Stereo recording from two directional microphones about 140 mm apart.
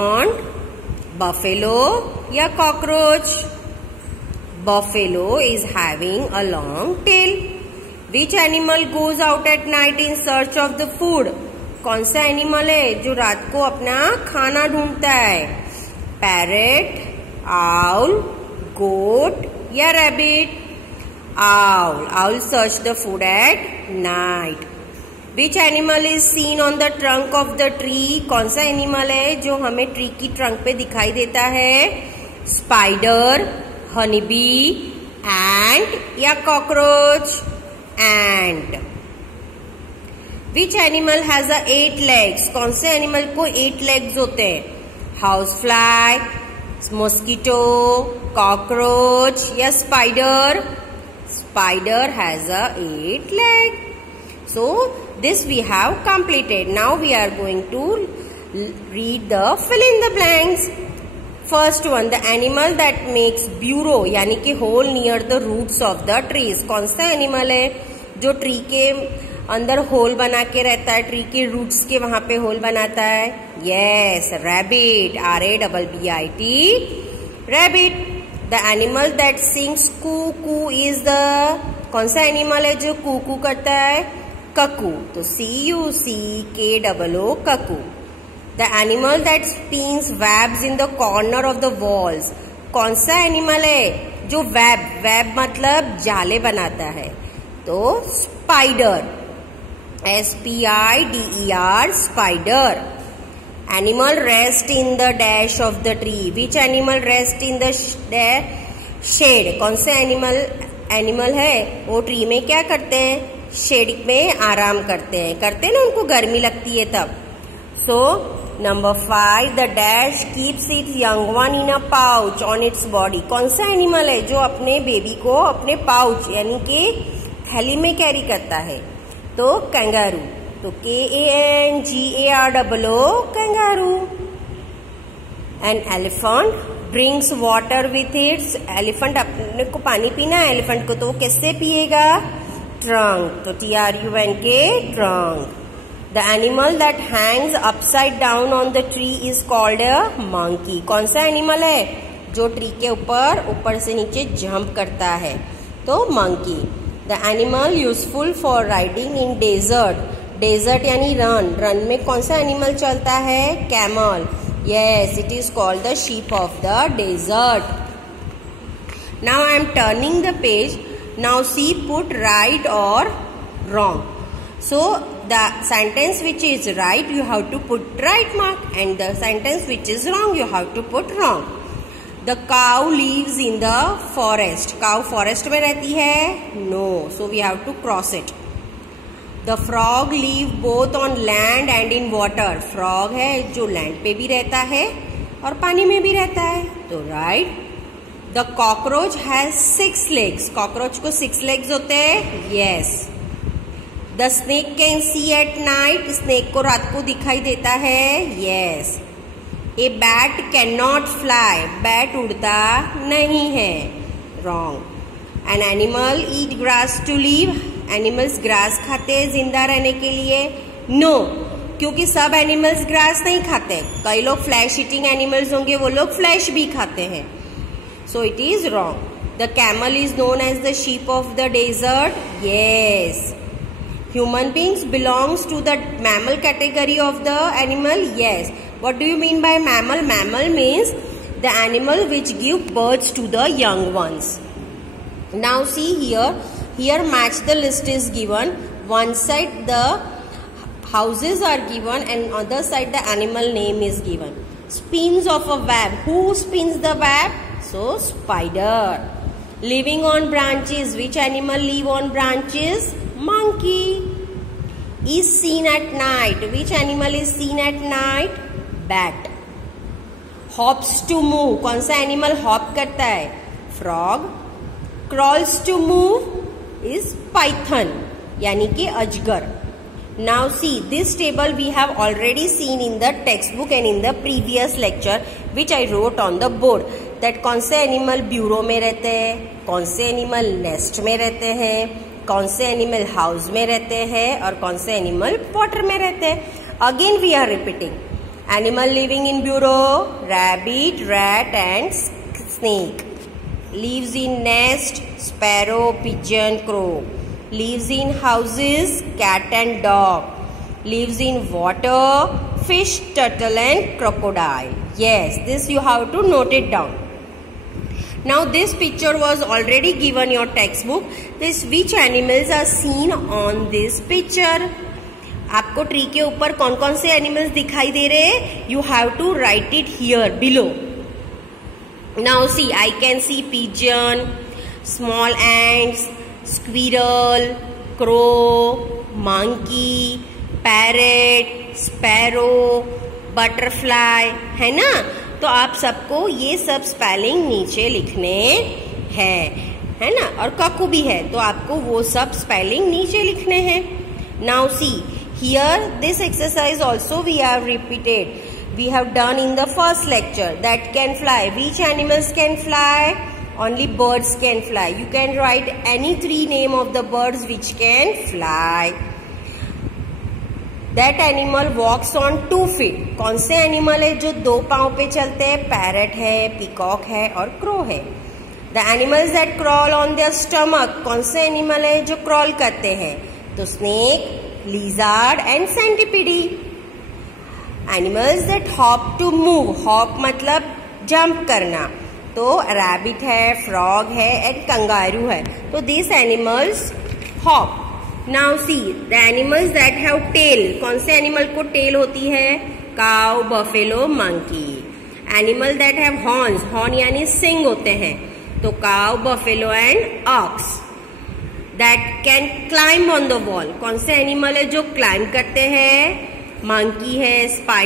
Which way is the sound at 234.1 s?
20° left (ahead or behind).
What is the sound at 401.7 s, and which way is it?
A woman's voice, 15° left (ahead or behind).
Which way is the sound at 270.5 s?
10° left (ahead or behind).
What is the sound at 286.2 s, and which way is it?
Speech, 25° right (ahead or behind).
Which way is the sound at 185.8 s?
15° left (ahead or behind).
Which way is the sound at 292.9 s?
15° left (ahead or behind).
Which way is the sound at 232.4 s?
20° left (ahead or behind).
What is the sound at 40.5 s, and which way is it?
A woman's voice, 15° left (ahead or behind).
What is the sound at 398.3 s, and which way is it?
A woman's voice, 20° left (ahead or behind).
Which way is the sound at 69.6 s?
15° left (ahead or behind).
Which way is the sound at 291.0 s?
20° left (ahead or behind).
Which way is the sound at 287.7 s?
20° left (ahead or behind).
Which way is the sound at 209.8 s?
20° left (ahead or behind).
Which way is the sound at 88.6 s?
15° left (ahead or behind).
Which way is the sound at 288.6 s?
15° left (ahead or behind).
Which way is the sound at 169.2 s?
20° left (ahead or behind).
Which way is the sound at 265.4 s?
5° left (ahead or behind).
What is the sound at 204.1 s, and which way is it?
A woman's voice, 20° left (ahead or behind).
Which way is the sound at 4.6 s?
15° left (ahead or behind).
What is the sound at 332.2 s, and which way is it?
A woman's voice, 20° left (ahead or behind).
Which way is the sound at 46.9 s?
15° left (ahead or behind).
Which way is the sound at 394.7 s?
20° left (ahead or behind).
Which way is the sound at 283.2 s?
15° left (ahead or behind).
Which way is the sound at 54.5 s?
15° left (ahead or behind).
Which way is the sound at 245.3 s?
5° left (ahead or behind).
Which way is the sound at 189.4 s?
20° left (ahead or behind).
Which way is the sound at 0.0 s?
15° left (ahead or behind).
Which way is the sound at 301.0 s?
20° left (ahead or behind).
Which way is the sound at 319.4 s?
15° left (ahead or behind).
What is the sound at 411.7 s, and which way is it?
A woman's voice, 15° left (ahead or behind).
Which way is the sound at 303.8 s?
Centre (ahead or behind).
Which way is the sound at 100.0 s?
15° left (ahead or behind).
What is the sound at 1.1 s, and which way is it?
Speech, 15° left (ahead or behind).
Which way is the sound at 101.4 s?
15° left (ahead or behind).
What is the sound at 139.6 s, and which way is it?
A woman's voice, 15° left (ahead or behind).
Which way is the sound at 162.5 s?
20° left (ahead or behind).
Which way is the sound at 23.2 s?
15° left (ahead or behind).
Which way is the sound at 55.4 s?
10° left (ahead or behind).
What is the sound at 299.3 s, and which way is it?
Mantra, 20° left (ahead or behind).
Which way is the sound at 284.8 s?
15° left (ahead or behind).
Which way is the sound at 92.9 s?
15° left (ahead or behind).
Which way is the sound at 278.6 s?
10° left (ahead or behind).